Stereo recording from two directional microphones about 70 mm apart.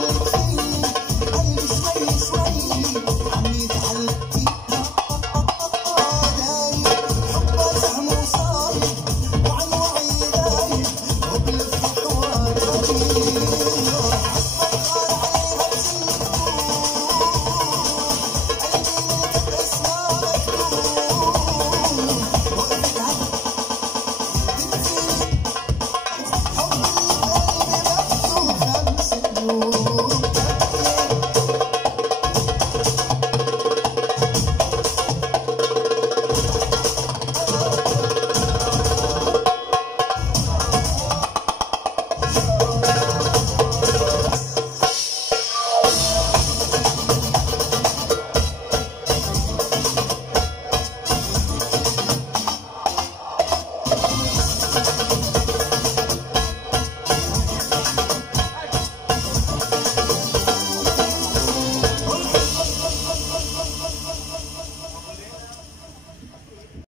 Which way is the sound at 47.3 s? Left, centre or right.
Right.